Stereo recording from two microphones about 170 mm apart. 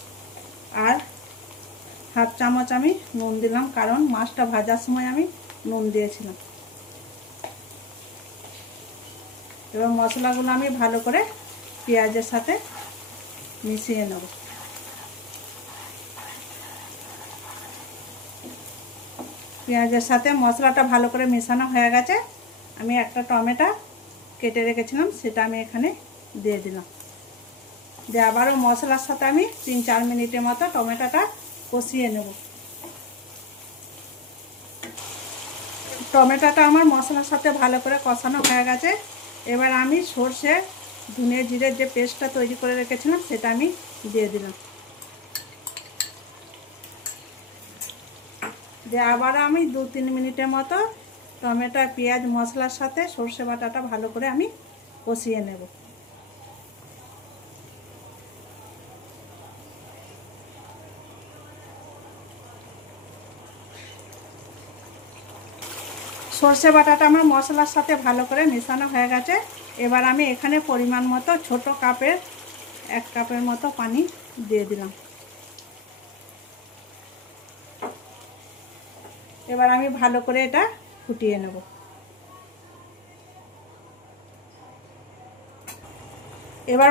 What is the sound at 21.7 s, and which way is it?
Speech, 65° left (ahead or behind).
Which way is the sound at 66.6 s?
65° left (ahead or behind).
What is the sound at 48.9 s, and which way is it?
Speech, 90° left.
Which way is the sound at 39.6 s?
70° left (ahead or behind).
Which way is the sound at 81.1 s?
80° left.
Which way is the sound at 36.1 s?
65° left (ahead or behind).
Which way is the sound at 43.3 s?
75° left (ahead or behind).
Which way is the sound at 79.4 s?
80° left.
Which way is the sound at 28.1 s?
70° left (ahead or behind).